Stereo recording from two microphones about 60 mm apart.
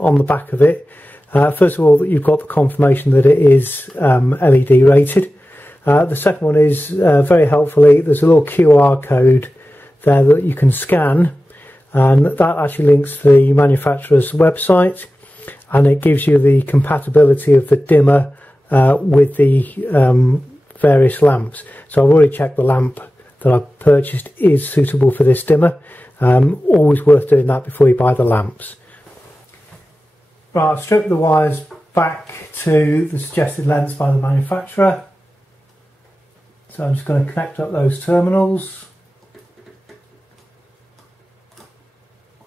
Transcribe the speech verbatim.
on the back of it. Uh, first of all, that you've got the confirmation that it is um, L E D rated. Uh, the second one is uh, very helpfully, there's a little Q R code there that you can scan, and that actually links to the manufacturer's website, and it gives you the compatibility of the dimmer uh, with the um, various lamps. So I've already checked the lamp that I've purchased is suitable for this dimmer. Um, always worth doing that before you buy the lamps. Right, I've stripped the wires back to the suggested lengths by the manufacturer. So I'm just going to connect up those terminals.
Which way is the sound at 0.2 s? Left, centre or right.
Left.